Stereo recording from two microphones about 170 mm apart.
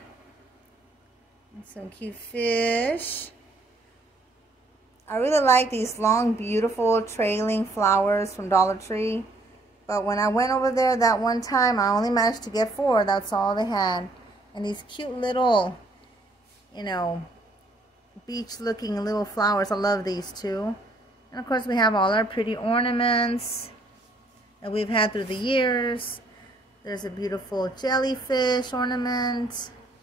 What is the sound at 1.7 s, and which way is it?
A woman's voice, 10° left (ahead or behind).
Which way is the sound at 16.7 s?
25° left (ahead or behind).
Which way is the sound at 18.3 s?
20° left (ahead or behind).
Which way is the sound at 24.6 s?
35° left (ahead or behind).